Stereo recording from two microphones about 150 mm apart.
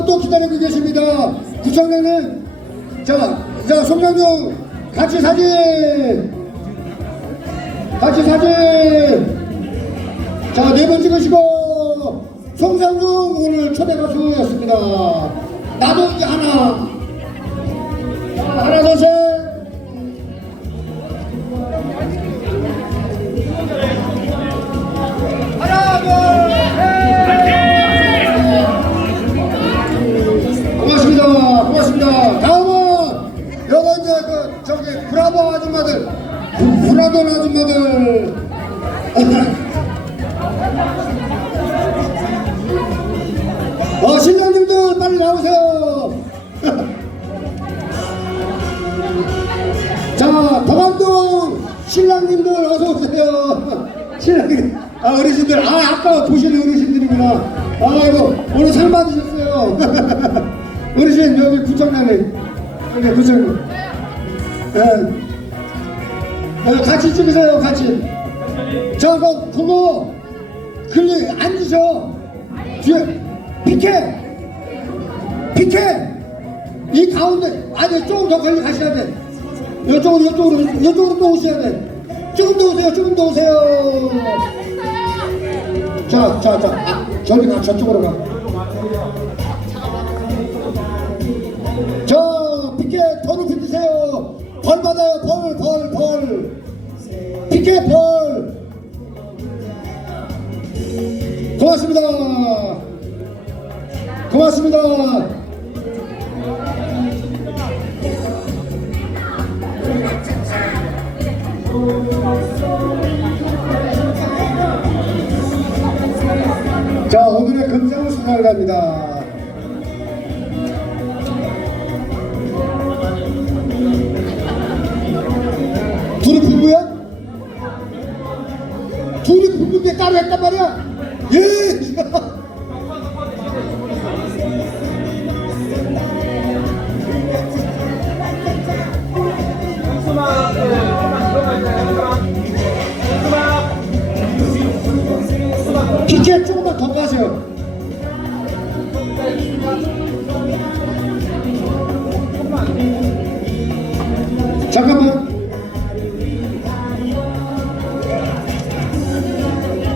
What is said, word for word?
또 기다리고 계십니다. 구청장님, 자, 자, 송영규 같이 사진, 같이 사진. 자, 네 번 찍으시고. 송상중 오늘 초대 가수였습니다. 나도 이제 하나. 자, 하나 더 셋. 고맙습니다. 다음은 여기 이제 그 저기 브라보 아줌마들, 브라돈 아줌마들. 어 신랑님들 빨리 나오세요. 자, 도감동 신랑님들 어서 오세요. 신랑님, 아 어르신들, 아 아까 보시는 어르신들이구나. 아이고 오늘 상 받으셨어요. 어르신 여기 구청장님, 여기 구청장님, 예, 네. 같이 찍으세요. 같이. 자, 그 그거 클리 앉으셔. 뒤에 피케, 피케. 이 가운데 아니 조금 더 걸리 가셔야 돼. 이쪽으로, 이쪽으로, 이쪽으로 또 오셔야 돼. 조금 더 오세요. 조금 더 오세요. 자, 자, 자, 아, 저리 가, 저쪽으로 가. 자, 피케 더 높이 드세요. 벌 받아요. 벌, 벌, 벌. 피케 벌. 고맙습니다. 고맙습니다. 자, 오늘의 금상을 수상을 갑니다. 둘이 부부야? 둘이 부부인데 따로 했단 말이야? 예! 피켓 조금만 더 가세요. 잠깐만.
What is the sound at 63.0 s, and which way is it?
A man's voice, 40° left (ahead or behind).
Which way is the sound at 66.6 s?
40° left (ahead or behind).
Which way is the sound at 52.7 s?
45° left (ahead or behind).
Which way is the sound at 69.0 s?
45° left (ahead or behind).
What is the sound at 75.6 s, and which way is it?
A man's voice, 30° left (ahead or behind).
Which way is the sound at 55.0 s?
35° left (ahead or behind).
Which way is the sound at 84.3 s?
Centre (ahead or behind).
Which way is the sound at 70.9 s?
40° left (ahead or behind).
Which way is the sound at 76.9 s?
35° left (ahead or behind).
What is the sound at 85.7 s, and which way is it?
Music, 50° left (ahead or behind).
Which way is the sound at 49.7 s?
45° left (ahead or behind).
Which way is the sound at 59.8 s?
40° left (ahead or behind).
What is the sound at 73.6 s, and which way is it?
Speech, 40° left (ahead or behind).